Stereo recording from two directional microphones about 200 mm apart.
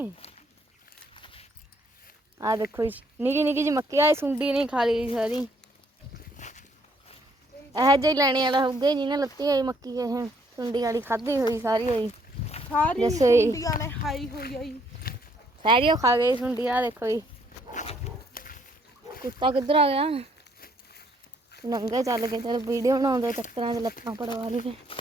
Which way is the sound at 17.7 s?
30° left (ahead or behind).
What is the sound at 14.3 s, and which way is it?
A woman's voice, 50° left (ahead or behind).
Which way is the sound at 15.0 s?
45° left (ahead or behind).